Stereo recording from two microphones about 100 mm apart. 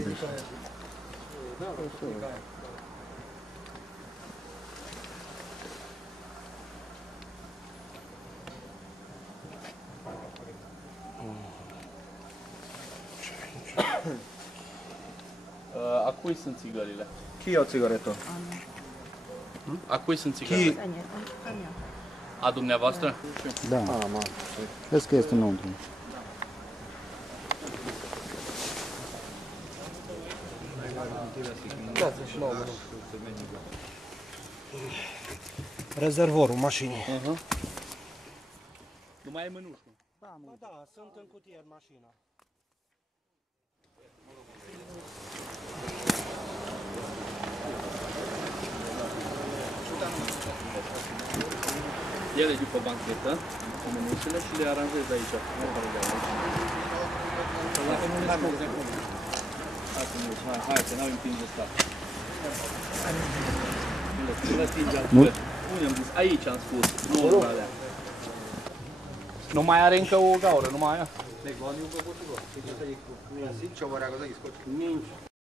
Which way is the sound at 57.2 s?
Centre (ahead or behind).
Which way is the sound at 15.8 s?
5° left (ahead or behind).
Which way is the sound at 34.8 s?
Centre (ahead or behind).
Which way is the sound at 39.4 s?
40° right (ahead or behind).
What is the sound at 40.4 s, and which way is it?
Speech, 5° left (ahead or behind).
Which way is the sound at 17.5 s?
10° left (ahead or behind).